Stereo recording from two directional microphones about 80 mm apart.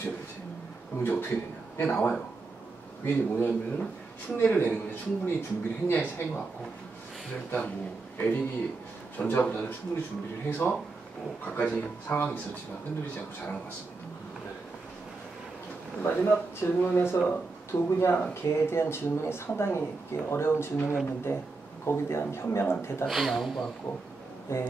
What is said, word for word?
되지. 그럼 이제 어떻게 되냐? 그냥 나와요. 그게 이제 뭐냐면은 흉내를 내는 거냐, 충분히 준비를 했냐의 차이인 것 같고, 그래서 일단 뭐 에릭이 전자보다는 충분히 준비를 해서 뭐 갖가지 상황이 있었지만 흔들리지 않고 잘한 것 같습니다. 마지막 질문에서 두 분야 개에 대한 질문이 상당히 어려운 질문이었는데 거기에 대한 현명한 대답이 나온 것 같고, 네.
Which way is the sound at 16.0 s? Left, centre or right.
Left.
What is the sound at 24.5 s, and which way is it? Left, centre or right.
Speech, left.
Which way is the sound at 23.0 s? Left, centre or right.
Centre.